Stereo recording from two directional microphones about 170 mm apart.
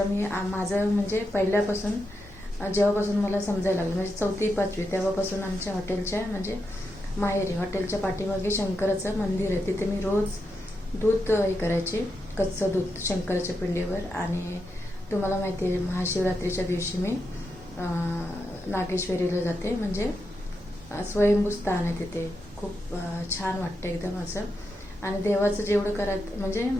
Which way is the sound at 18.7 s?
15° left (ahead or behind).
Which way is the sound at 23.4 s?
10° left (ahead or behind).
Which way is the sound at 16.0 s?
15° left (ahead or behind).